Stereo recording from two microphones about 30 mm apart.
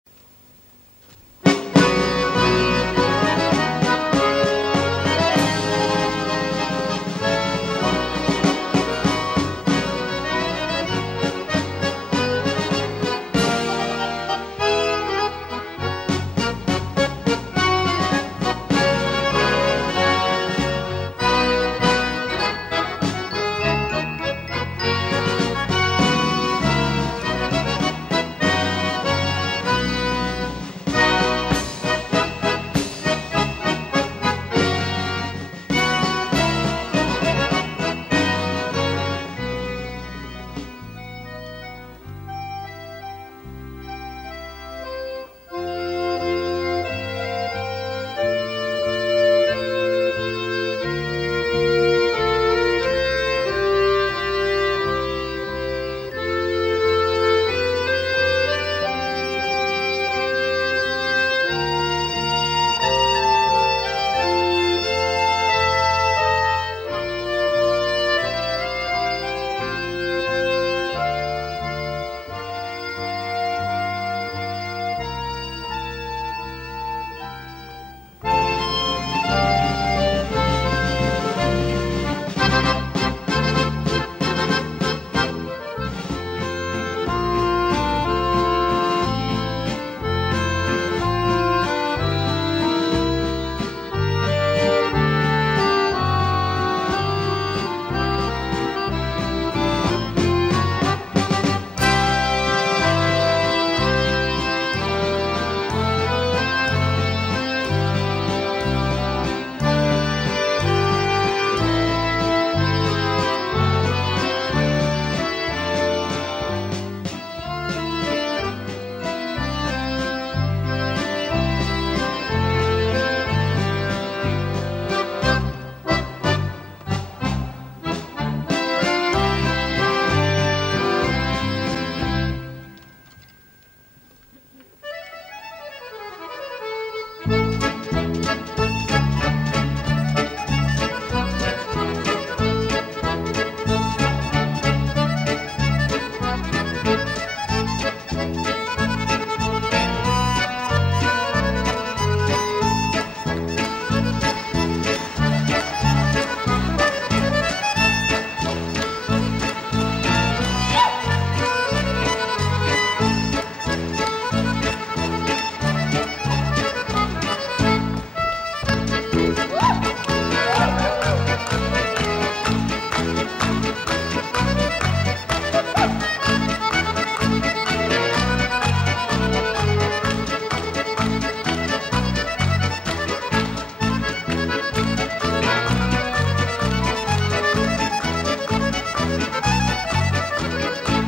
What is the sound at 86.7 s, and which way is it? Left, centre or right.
Music, left.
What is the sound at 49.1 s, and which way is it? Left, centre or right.
Organ, left.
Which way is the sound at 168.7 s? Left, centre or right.
Left.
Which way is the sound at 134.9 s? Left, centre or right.
Left.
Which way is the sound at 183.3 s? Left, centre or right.
Left.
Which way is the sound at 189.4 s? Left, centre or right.
Left.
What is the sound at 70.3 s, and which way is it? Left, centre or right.
Music, left.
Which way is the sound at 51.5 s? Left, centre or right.
Left.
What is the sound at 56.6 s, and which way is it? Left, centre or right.
Music, left.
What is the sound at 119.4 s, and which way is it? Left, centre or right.
Music, left.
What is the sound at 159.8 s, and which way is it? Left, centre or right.
Music, left.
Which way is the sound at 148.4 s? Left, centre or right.
Left.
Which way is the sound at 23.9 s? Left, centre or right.
Left.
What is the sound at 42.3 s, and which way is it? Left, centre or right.
Music, left.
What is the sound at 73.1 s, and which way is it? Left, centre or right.
Music, left.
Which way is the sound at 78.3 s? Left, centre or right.
Left.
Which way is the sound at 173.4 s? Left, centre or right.
Left.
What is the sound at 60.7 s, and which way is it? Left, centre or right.
Music, left.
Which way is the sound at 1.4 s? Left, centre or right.
Left.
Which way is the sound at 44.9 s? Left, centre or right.
Left.